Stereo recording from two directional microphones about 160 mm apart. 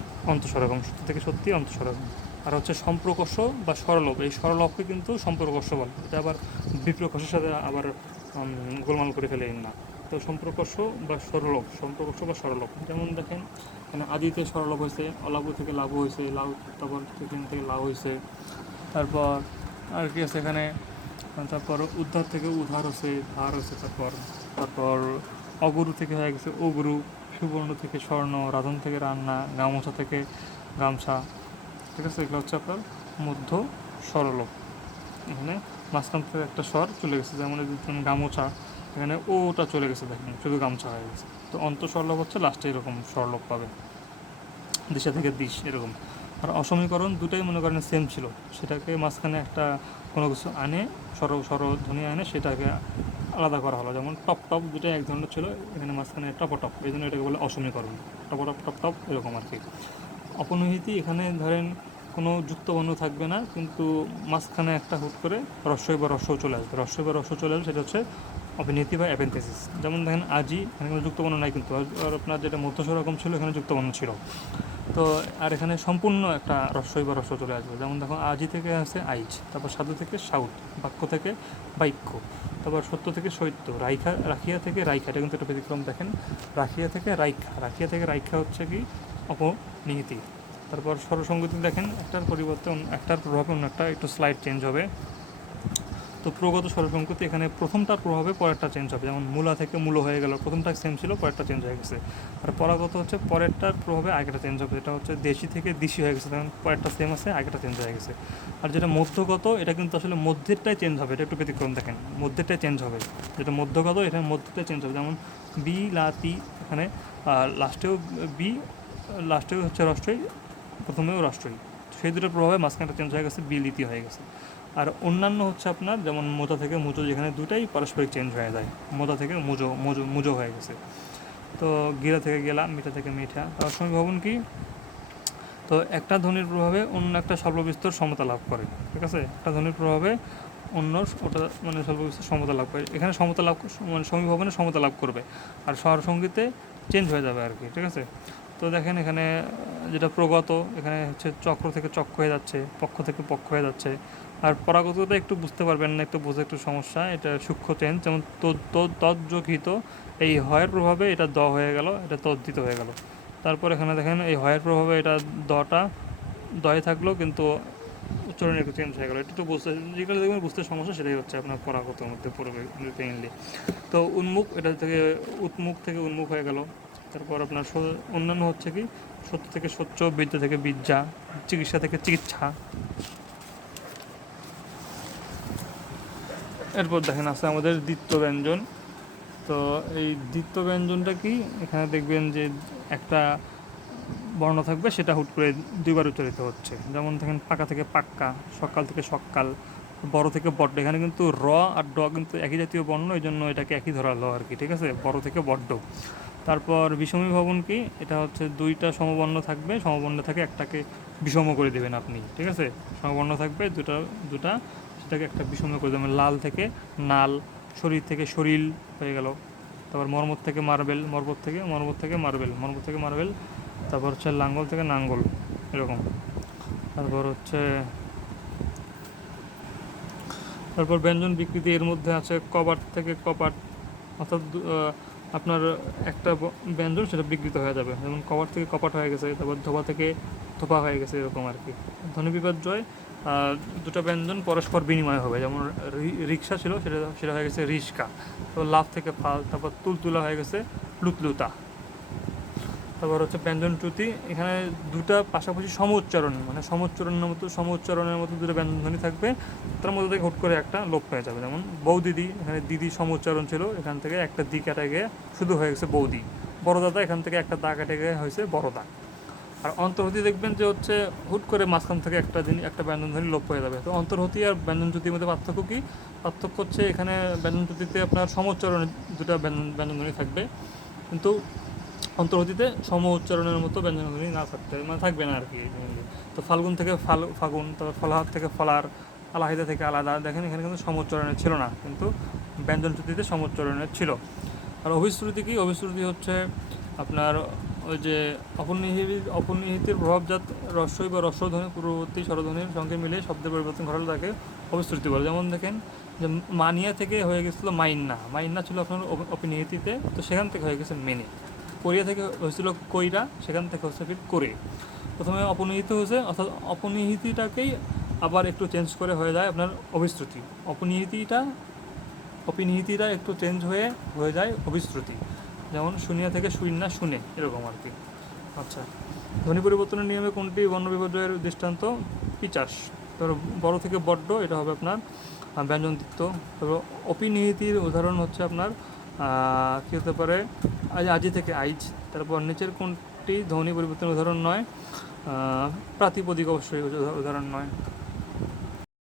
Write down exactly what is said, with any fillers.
অন্তঃসরাগম, সত্যি থেকে সত্যি অন্তঃসরাগম। আর হচ্ছে সম্প্রকর্ষ বা সরলভ, এই সরলভকে কিন্তু সম্প্রকর্ষ বলে, এটা আবার বিপ্রকর্ষের সাথে আবার গোলমাল করে ফেলেন না। তো সম্প্রকর্ষ বা সরলভ, সম্প্রকর্ষ বা সরলভ, যেমন দেখেন মানে আদিতে সরলভ হয়েছে, অলাভু থেকে লাভু হয়েছে, লাউ তারপর এখান থেকে লাউ হয়েছে, তারপর আর কি আছে এখানে, তারপর উদ্ধার থেকে উদ্ধার হচ্ছে, ধার হচ্ছে, তারপর তারপর অগুরু থেকে হয়ে গেছে অগুরু, সুবর্ণ থেকে স্বর্ণ, রাধন থেকে রান্না, গামছা থেকে গামছা, ঠিক আছে। এগুলো হচ্ছে আপনার মধ্য সরলভ। এখানে মাঝখান থেকে একটা স্বর চলে গেছে, যেমন গামছা, এখানে ওটা চলে গেছে, দেখেন শুধু গামছা হয়ে গেছে। তো অন্তঃসরলভ হচ্ছে লাস্টে এরকম সরলভ পাবে, দিশা থেকে দিশ এরকম। আর অসমীকরণ দুটাই মনে করেন সেম ছিল, সেটাকে মাঝখানে একটা কোনো কিছু আনে, স্বর স্বরধ্বনি আনে, সেটাকে আলাদা করা হলো। যেমন টপ টপ দুটাই এক ধরনের ছিল, এখানে মাঝখানে টপটপ, এই জন্য এটাকে বলে অসমীকরণ, টপটপ টপ টপ এরকম আর কি। অপনহিতি, এখানে ধরেন কোনো যুক্তবর্ণ থাকবে না, কিন্তু মাঝখানে একটা হুট করে রস্বই বা রস্যও চলে আসবে, রস্বই বা রস্য চলে আসবে, সেটা হচ্ছে অপনীতি বা অ্যাপেন্থেসিস। যেমন দেখেন আজি, এখানে কোনো যুক্তবর্ণ নাই, কিন্তু আর আপনার যেটা মধ্যস্বরগম ছিল এখানে যুক্তবর্ণ ছিল। তো আর এখানে সম্পূর্ণ একটা রস্বই বা রস্য চলে আসবে, যেমন দেখো আজি থেকে আছে আইজ, তারপর সাধু থেকে সাউথ, বাক্য থেকে বাক্য, তারপর সত্য থেকে সৈত্য, রাইখা রাখিয়া থেকে রাইখা, এটা কিন্তু একটা ব্যতিক্রম দেখেন, রাখিয়া থেকে রাইখা, রাখিয়া থেকে রাইখা হচ্ছে কি অপনিহিতি। তারপর স্বরসঙ্গতি দেখেন, একটার পরিবর্তে একটার প্রভাবে অন্য একটা একটু স্লাইড চেঞ্জ হবে। তো প্রগত স্বরসঙ্গতি, এখানে প্রথমটার প্রভাবে পরেরটা চেঞ্জ হবে, যেমন মূলা থেকে মূল হয়ে গেল, প্রথমটা সেম ছিল, পরেরটা চেঞ্জ হয়ে গেছে। আর পরাগত হচ্ছে পরেরটার প্রভাবে আগেটা চেঞ্জ হবে, এটা হচ্ছে দেশি থেকে দিশি হয়ে গেছে, কারণ পরেরটা সেম আছে, আগেটা চেঞ্জ হয়ে গেছে। আর যেটা মধ্যগত, এটা কিন্তু আসলে মধ্যেরটাই চেঞ্জ হবে, এটা একটু ব্যতিক্রম দেখেন, মধ্যেরটাই চেঞ্জ হবে, যেটা মধ্যগত এটা মধ্যেরটাই চেঞ্জ হবে। যেমন বি লাতি, এখানে লাস্টেও বি, লাস্টেও হচ্ছে রাষ্ট্রই, প্রথমেও রাষ্ট্রই, সেই দুটোর প্রভাবে মাঝখানটা চেঞ্জ হয়ে গেছে, বিলিতি হয়ে গেছে। আর অন্যান্য হচ্ছে আপনার যেমন মোজা থেকে মুজো, যেখানে দুটাই পারস্পরিক চেঞ্জ হয়ে যায়, মোজা থেকে মুজো মুজো মুজো হয়ে গেছে। তো গিরা থেকে গেলা, মিঠা থেকে মিঠা। তার সঙ্গে ভাবুন কি, তো একটা ধ্বনির প্রভাবে অন্য একটা স্বল্পবিস্তর সমতা লাভ করে, ঠিক আছে, একটা ধ্বনির প্রভাবে অন্য ওটা মানে স্বল্পবিস্তর সমতা লাভ করে, এখানে সমতা লাভ মানে সমীভবনে সমতা লাভ করবে, আর স্বরসঙ্গীতে চেঞ্জ হয়ে যাবে আর কি, ঠিক আছে। তো দেখেন এখানে যেটা প্রগত, এখানে হচ্ছে চক্র থেকে চক্র হয়ে যাচ্ছে, পক্ষ থেকে পক্ষ হয়ে যাচ্ছে। আর পরাগতটা একটু বুঝতে পারবেন না, একটু বোঝা একটু সমস্যা, এটা সূক্ষ্ম চেঞ্জ। যেমন তজ্জকিত, এই হয়ের প্রভাবে এটা দ হয়ে গেল, এটা তদ্দিত হয়ে গেল। তারপর এখানে দেখেন এই হয়ের প্রভাবে এটা দটা দয়ে থাকলো, কিন্তু উচ্চারণ একটু চেঞ্জ হয়ে গেলো, একটু একটু বুঝতে, যেগুলো দেখবেন বুঝতে সমস্যা, সেটাই হচ্ছে আপনার পরাগতর মধ্যে পড়বে মেইনলি। তো উন্মুখ, এটা থেকে উৎমুখ থেকে উন্মুখ হয়ে গেল। তারপর আপনার অন্যান্য হচ্ছে কি, সত্য থেকে সত্য, বিদ্যা থেকে বিদ্যা, চিকিৎসা থেকে চিকিৎসা। এরপর দেখেন আছে আমাদের দ্বিত্ব ব্যঞ্জন। তো এই দ্বিত্ব ব্যঞ্জনটা কি, এখানে দেখবেন যে একটা বর্ণ থাকবে, সেটা হুট করে দুইবার উচ্চারিত হচ্ছে। যেমন দেখেন পাকা থেকে পাক্কা, সকাল থেকে সকাল, বড় থেকে বড্ড। এখানে কিন্তু র আর ড কিন্তু একই জাতীয় বর্ণ, এই জন্য এটাকে একই ধরালো আর কি, ঠিক আছে, বড় থেকে বড্ড। তারপর বিষমী ভবন কি, এটা হচ্ছে দুইটা সমবর্ণ থাকবে, সমবর্ণ থাকে একটাকে বিষম করে দেবেন আপনি, ঠিক আছে, সমবর্ণ থাকবে দুটা দুটা সেটাকে একটা বিষম করে দেবেন। লাল থেকে নাল, শরীর থেকে শরীর হয়ে গেল। তারপর মর্মত থেকে মার্বেল, মর্বত থেকে মর্বত থেকে মার্বেল, মর্বত থেকে মার্বেল। তারপর হচ্ছে লাঙ্গল থেকে নাঙ্গল, এরকম। তারপর হচ্ছে তারপর ব্যঞ্জন বিকৃতি, এর মধ্যে আছে কপাট থেকে কপাট, অর্থাৎ আপনার একটা ব্যঞ্জন সেটা বিকৃত হয়ে যাবে, যেমন কপাট থেকে কপাট হয়ে গেছে, তারপর ধোপা থেকে থোপা হয়ে গেছে, এরকম আর কি। ধ্বনি বিপর্যয়, দুটো ব্যঞ্জন পরস্পর বিনিময় হবে, যেমন রিক্সা ছিল সেটা সেটা হয়ে গেছে রিস্কা। তো লাভ থেকে ফাল, তারপর তুলতুলা হয়ে গেছে লুতলুতা। তারপর হচ্ছে ব্যঞ্জন চ্যুতি, এখানে দুটা পাশাপাশি সম উচ্চারণ, মানে সম উচ্চারণের মতো সম উচ্চারণের মতো দুটো ব্যঞ্জন ধ্বনি থাকবে, তার মধ্যে থেকে হুট করে একটা লোপ হয়ে যাবে। যেমন বৌদিদি, এখানে দিদি সম উচ্চারণ ছিল, এখান থেকে একটা দি কাটা গিয়ে শুধু হয়ে গেছে বৌদি। বড়দাদা, এখান থেকে একটা দা কাটে গিয়ে হয়েছে বড়দা। আর অন্তর্হতি দেখবেন যে হচ্ছে হুট করে মাঝখান থেকে একটা জিনিস একটা ব্যঞ্জন ধ্বনি লোপ হয়ে যাবে। তো অন্তর্হতি আর ব্যঞ্জন চ্যুতির মধ্যে পার্থক্য কী? পার্থক্য হচ্ছে এখানে ব্যঞ্জন চ্যুতিতে আপনার সম উচ্চারণে দুটো ব্যঞ্জন ব্যঞ্জন ধ্বনি থাকবে, কিন্তু অন্তর্হতিতে সম উচ্চারণের মতো ব্যঞ্জন ধ্বনি না থাকতে মানে থাকবে না আর কি। তো ফাল্গুন থেকে ফাল ফাগুন, তারপর ফলাহার থেকে ফলার, আলাহিদা থেকে আলাদা। দেখেন এখানে কিন্তু সম উচ্চারণের ছিল না, কিন্তু ব্যঞ্জন চ্যুতিতে সম উচ্চারণের ছিল। আর অভিশ্রুতি কি? অভিশ্রুতি হচ্ছে আপনার ওই যে অপনিহিত অপনিহিতের প্রভাবজাত রস্বই বা রস্বধ্বনি পূর্ববর্তী স্বরধ্বনির সঙ্গে মিলে শব্দের পরিবর্তন ঘটালে তাকে অভিশ্রুতি বলে। যেমন দেখেন যে মানিয়া থেকে হয়ে গেছিলো মাইন্না, মাইন্না ছিল আপনার অপনিহিতিতে, তো সেখান থেকে হয়ে গেছে মেনে। কোরিয়া থেকে হয়েছিল কইরা, সেখান থেকে হচ্ছে ফির করে। প্রথমে অপনিহিত হয়েছে, অর্থাৎ অপনিহিতিটাকেই আবার একটু চেঞ্জ করে হয়ে যায় আপনার অভিশ্রুতি। অপনিহিতিটা অপনিহিতিটা একটু চেঞ্জ হয়ে হয়ে যায় অভিশ্রুতি। যেমন শুনিয়া থেকে শুইন্না শুনে, এরকম আর কি। আচ্ছা, ধ্বনি পরিবর্তনের নিয়মে কোনটি বর্ণ বিপর্যয়ের দৃষ্টান্ত? পিচাস। তারপর বড় থেকে বড্ড, এটা হবে আপনার ব্যঞ্জন দ্বিত্ব। তারপর অপিনিহিতির উদাহরণ হচ্ছে আপনার কী হতে পারে? আজি থেকে আইজ। তারপর নিচের কোনটি ধ্বনি পরিবর্তনের উদাহরণ নয়? প্রাতিপদিক অবশ্যই উদাহরণ নয়।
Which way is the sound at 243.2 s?
10° left (ahead or behind).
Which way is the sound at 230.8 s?
40° left (ahead or behind).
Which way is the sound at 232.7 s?
30° left (ahead or behind).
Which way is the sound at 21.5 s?
55° left (ahead or behind).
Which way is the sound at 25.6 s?
55° left (ahead or behind).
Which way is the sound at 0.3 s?
55° left (ahead or behind).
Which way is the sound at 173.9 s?
80° left.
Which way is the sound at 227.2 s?
45° left (ahead or behind).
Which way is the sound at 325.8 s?
30° left (ahead or behind).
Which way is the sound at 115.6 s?
55° left (ahead or behind).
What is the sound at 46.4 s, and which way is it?
Vehicle, 40° left (ahead or behind).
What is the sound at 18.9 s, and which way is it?
Speech, 25° left (ahead or behind).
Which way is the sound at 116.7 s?
60° left (ahead or behind).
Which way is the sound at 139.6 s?
65° left (ahead or behind).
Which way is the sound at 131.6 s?
60° left (ahead or behind).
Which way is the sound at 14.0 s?
40° left (ahead or behind).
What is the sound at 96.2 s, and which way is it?
Speech, 50° left (ahead or behind).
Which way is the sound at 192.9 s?
60° left (ahead or behind).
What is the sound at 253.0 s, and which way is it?
Speech, 10° left (ahead or behind).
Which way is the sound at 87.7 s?
45° left (ahead or behind).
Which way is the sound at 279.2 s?
25° left (ahead or behind).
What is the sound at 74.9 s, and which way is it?
Speech, 30° left (ahead or behind).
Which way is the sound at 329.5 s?
25° left (ahead or behind).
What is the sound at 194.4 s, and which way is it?
Speech, 70° left (ahead or behind).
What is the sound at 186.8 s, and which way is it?
Speech, 5° right (ahead or behind).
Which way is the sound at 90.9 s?
45° left (ahead or behind).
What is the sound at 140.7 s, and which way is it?
Speech, 80° left.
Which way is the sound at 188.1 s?
15° left (ahead or behind).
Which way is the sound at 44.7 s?
35° left (ahead or behind).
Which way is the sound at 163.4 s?
60° left (ahead or behind).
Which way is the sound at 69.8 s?
45° left (ahead or behind).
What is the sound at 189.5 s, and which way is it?
Speech, 25° left (ahead or behind).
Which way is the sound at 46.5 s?
45° left (ahead or behind).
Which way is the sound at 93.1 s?
65° left (ahead or behind).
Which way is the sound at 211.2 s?
75° left (ahead or behind).